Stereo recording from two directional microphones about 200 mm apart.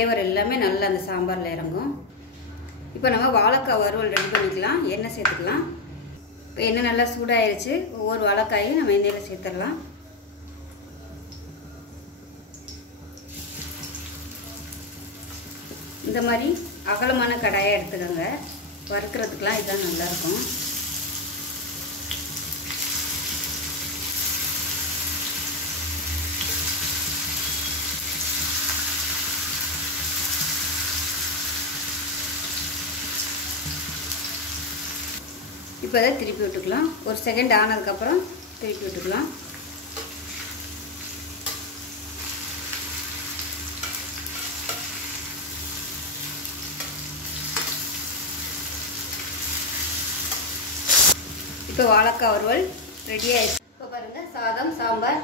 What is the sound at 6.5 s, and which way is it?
A woman's voice, 60° left (ahead or behind).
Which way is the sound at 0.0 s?
50° left (ahead or behind).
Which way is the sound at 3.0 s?
55° left (ahead or behind).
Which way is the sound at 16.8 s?
60° left (ahead or behind).